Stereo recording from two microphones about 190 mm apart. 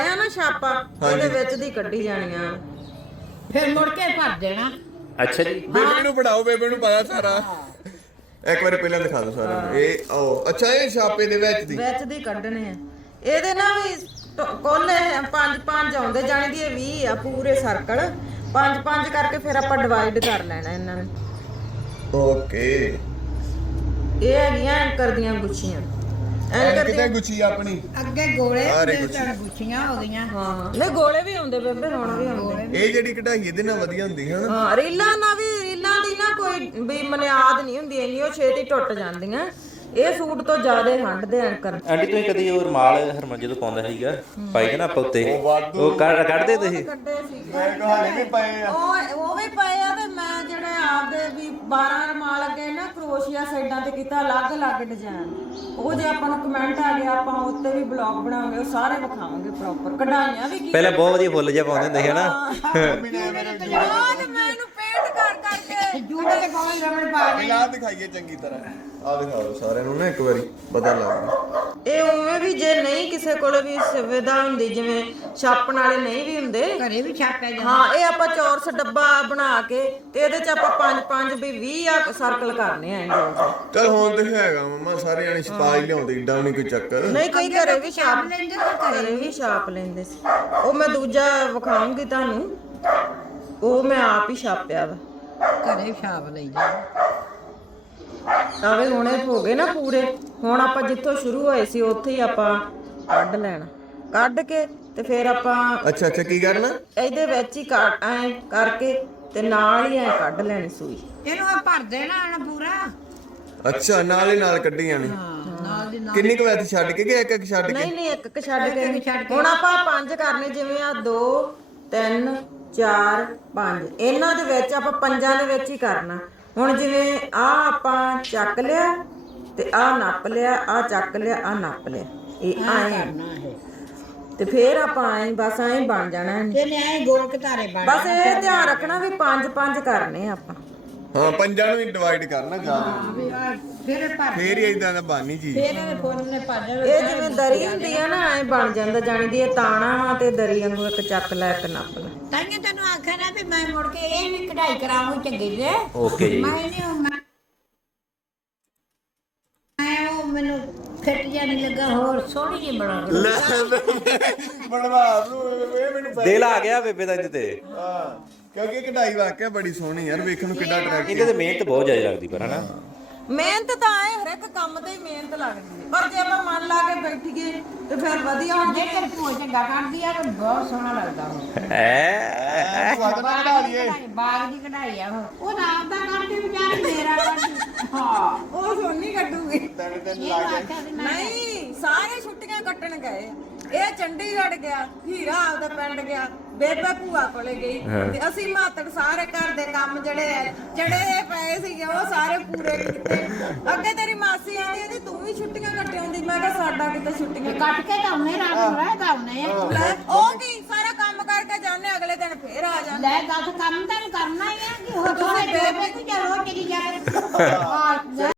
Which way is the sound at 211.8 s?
Centre (ahead or behind).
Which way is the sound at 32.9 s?
65° right (ahead or behind).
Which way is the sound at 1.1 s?
Centre (ahead or behind).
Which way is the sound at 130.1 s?
10° right (ahead or behind).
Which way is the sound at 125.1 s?
5° right (ahead or behind).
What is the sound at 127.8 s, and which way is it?
Speech, 5° right (ahead or behind).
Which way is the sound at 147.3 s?
15° right (ahead or behind).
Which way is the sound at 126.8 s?
10° right (ahead or behind).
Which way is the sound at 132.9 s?
40° left (ahead or behind).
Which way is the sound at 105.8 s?
60° right (ahead or behind).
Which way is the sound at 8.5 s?
65° right (ahead or behind).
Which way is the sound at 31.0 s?
35° left (ahead or behind).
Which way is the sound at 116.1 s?
60° right (ahead or behind).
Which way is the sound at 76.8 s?
45° left (ahead or behind).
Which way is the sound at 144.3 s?
65° right (ahead or behind).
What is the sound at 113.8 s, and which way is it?
A man's voice, 65° right (ahead or behind).